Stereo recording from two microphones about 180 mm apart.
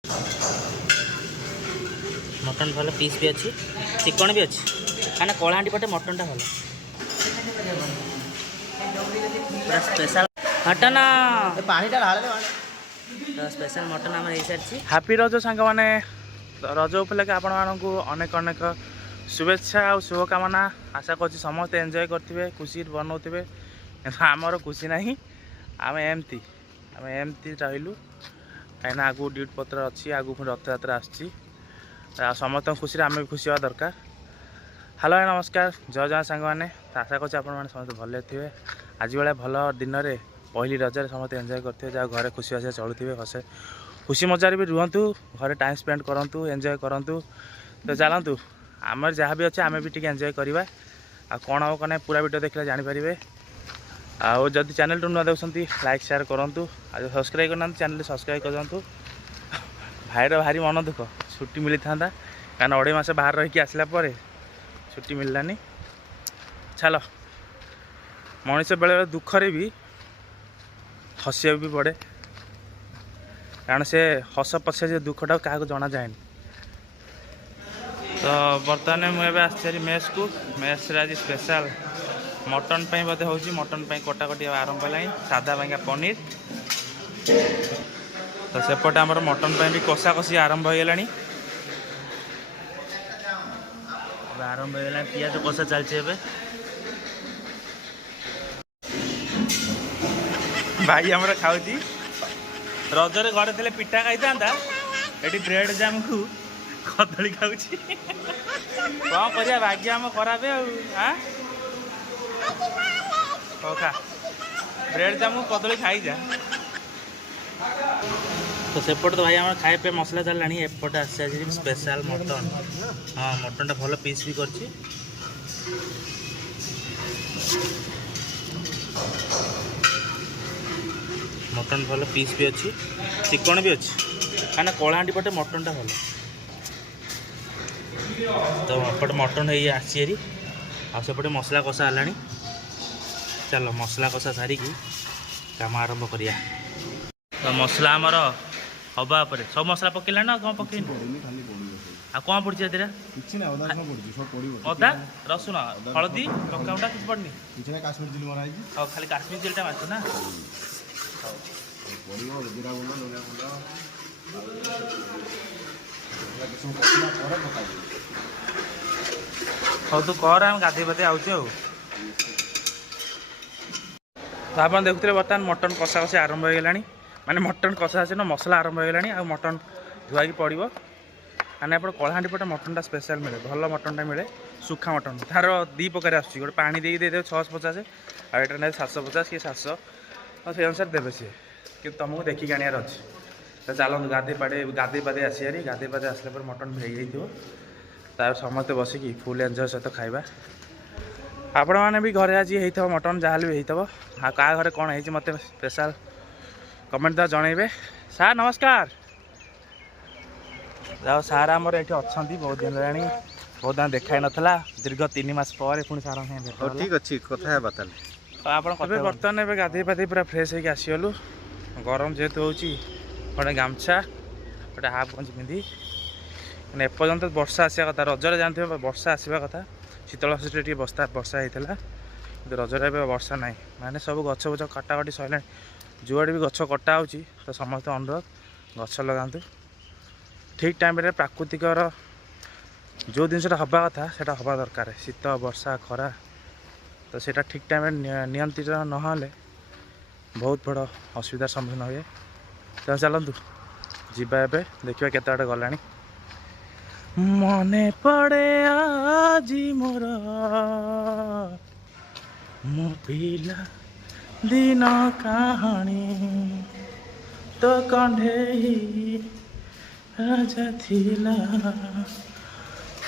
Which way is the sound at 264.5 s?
10° right (ahead or behind).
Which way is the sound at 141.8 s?
10° right (ahead or behind).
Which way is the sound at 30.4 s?
5° left (ahead or behind).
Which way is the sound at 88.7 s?
5° right (ahead or behind).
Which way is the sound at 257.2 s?
10° right (ahead or behind).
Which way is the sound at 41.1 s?
10° left (ahead or behind).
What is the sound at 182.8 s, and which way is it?
A man's voice, 10° right (ahead or behind).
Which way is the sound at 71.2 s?
10° right (ahead or behind).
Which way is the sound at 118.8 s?
30° left (ahead or behind).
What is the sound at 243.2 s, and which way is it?
Speech, 5° right (ahead or behind).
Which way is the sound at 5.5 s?
30° left (ahead or behind).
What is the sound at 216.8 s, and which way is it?
Speech, 15° right (ahead or behind).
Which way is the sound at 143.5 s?
35° left (ahead or behind).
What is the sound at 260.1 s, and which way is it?
Speech, 5° right (ahead or behind).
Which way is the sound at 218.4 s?
5° left (ahead or behind).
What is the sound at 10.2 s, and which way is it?
Speech, 5° right (ahead or behind).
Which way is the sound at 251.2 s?
5° right (ahead or behind).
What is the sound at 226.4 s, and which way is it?
Speech, 5° right (ahead or behind).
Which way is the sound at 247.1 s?
10° right (ahead or behind).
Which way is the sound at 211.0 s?
10° left (ahead or behind).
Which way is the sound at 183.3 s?
Centre (ahead or behind).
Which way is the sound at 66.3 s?
10° right (ahead or behind).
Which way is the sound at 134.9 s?
30° left (ahead or behind).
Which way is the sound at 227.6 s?
10° right (ahead or behind).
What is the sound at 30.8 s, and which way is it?
Speech, 10° right (ahead or behind).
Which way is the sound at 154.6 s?
5° right (ahead or behind).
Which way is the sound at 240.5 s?
5° right (ahead or behind).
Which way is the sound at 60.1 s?
5° left (ahead or behind).